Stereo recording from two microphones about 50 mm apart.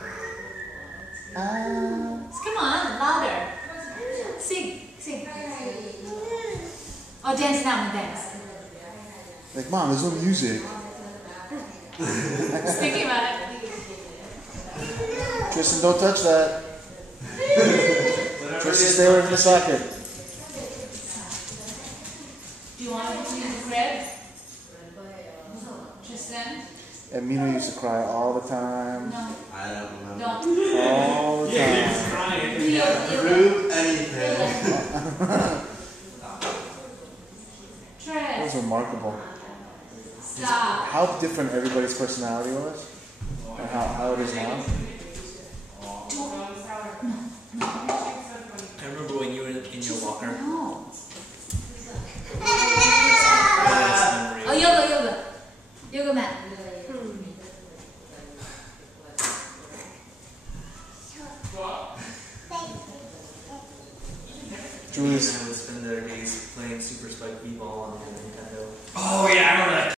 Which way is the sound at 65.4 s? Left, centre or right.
Right.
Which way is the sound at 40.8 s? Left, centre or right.
Right.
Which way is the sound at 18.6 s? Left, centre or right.
Right.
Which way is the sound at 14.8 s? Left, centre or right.
Centre.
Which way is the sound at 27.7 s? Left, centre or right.
Right.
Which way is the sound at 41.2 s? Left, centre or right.
Right.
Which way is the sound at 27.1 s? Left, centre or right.
Right.